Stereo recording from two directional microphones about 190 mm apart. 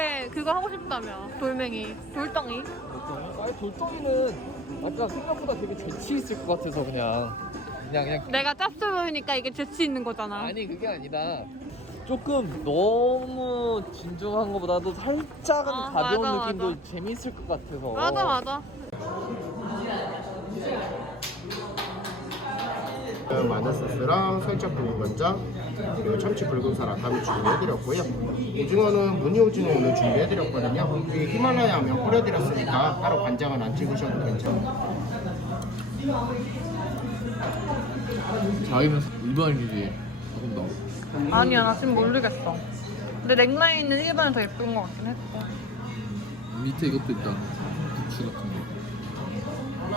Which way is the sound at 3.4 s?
35° left (ahead or behind).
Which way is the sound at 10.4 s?
55° left (ahead or behind).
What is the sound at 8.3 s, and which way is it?
A woman's voice, centre (ahead or behind).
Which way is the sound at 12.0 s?
40° left (ahead or behind).